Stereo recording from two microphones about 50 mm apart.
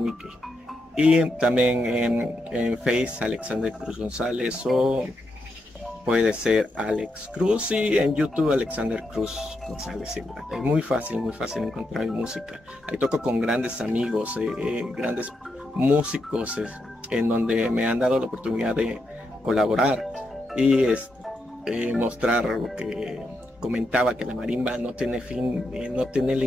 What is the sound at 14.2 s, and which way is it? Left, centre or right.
A man's voice, right.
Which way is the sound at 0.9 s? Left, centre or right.
Centre.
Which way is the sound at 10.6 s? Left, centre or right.
Right.